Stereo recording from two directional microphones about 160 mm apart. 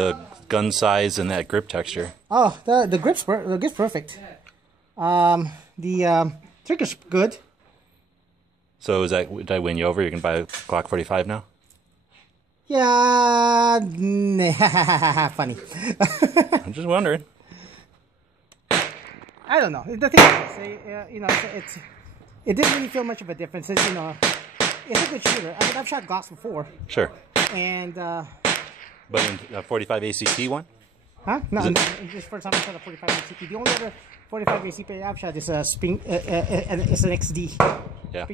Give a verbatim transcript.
The gun size and that grip texture. Oh, the the grip's per the grip's perfect. Um, the um, trigger's good. So is that, did I win you over? You can buy a Glock forty-five now? Yeah, funny. I'm just wondering. I don't know. The thing is, uh, you know, it's it didn't really feel much of a difference. It's, you know, it's a good shooter. I mean, I've shot Glocks before. Sure. And uh, but in a forty-five A C T one? Huh? No, no, just first time I shot a forty-five A C T. The only other forty-five A C T I've shot is a spring. Uh, uh, uh, it's an X D. Yeah.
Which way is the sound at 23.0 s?
15° right (ahead or behind).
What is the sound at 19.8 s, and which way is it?
Speech, 15° right (ahead or behind).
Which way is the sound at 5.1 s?
10° right (ahead or behind).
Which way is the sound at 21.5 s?
35° right (ahead or behind).